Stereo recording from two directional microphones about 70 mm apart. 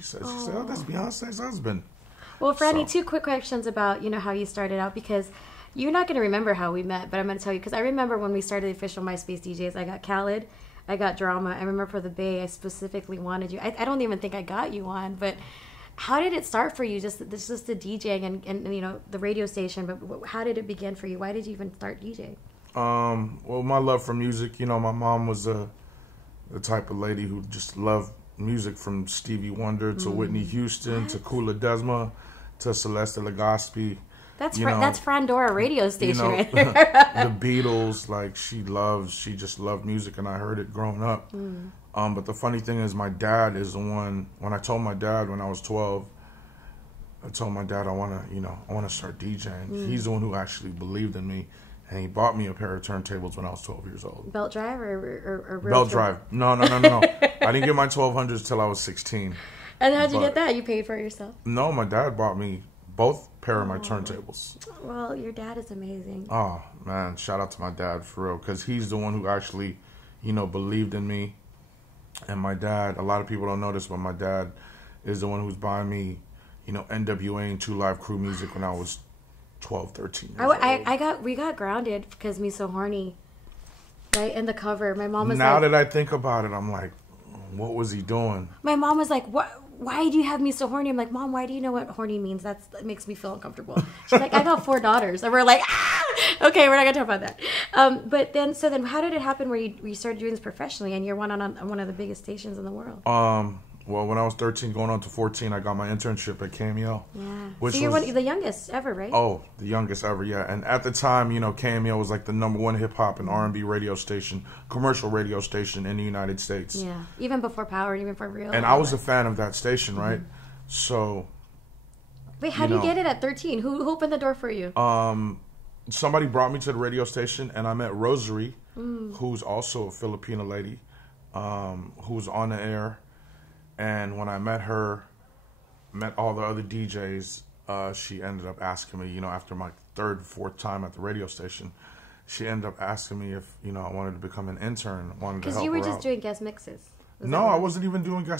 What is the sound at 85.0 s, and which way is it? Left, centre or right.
A man's voice, centre.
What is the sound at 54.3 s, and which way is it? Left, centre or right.
A woman's voice, centre.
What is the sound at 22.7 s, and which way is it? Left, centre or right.
Speech, right.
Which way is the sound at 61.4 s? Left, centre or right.
Right.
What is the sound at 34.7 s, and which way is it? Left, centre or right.
Speech, centre.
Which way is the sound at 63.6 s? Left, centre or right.
Right.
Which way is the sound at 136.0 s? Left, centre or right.
Right.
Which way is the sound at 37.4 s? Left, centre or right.
Right.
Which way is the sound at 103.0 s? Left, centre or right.
Right.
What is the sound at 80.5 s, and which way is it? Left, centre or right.
A woman's voice, centre.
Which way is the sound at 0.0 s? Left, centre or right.
Right.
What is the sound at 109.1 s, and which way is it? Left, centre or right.
Speech, right.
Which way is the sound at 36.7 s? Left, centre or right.
Centre.